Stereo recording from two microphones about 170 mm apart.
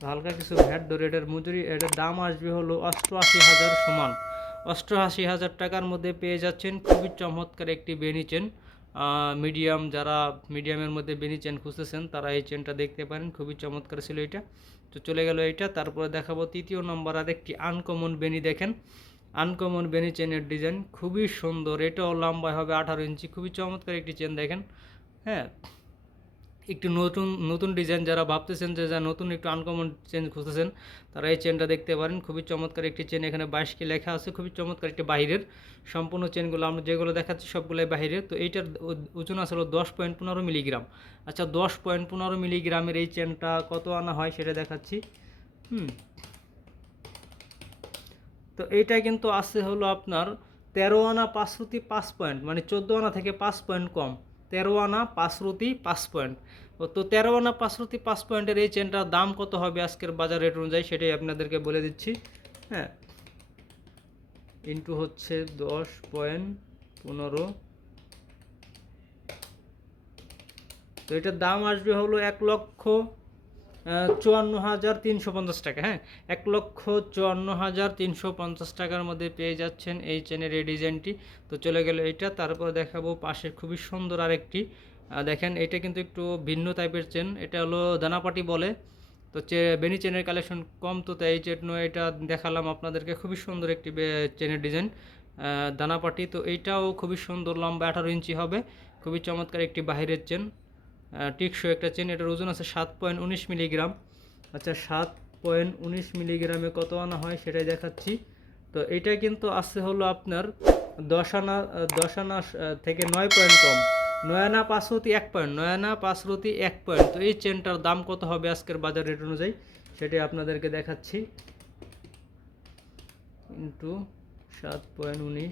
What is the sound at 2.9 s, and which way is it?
Bell, centre (ahead or behind).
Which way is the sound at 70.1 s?
60° left (ahead or behind).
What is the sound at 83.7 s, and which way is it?
Speech, 5° left (ahead or behind).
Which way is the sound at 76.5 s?
15° left (ahead or behind).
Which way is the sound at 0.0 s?
15° left (ahead or behind).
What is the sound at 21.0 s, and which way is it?
Speech, 10° left (ahead or behind).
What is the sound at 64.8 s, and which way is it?
Speech, 15° left (ahead or behind).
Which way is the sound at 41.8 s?
5° left (ahead or behind).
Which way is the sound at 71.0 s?
15° left (ahead or behind).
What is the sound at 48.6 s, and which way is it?
Speech, 15° left (ahead or behind).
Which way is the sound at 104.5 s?
15° left (ahead or behind).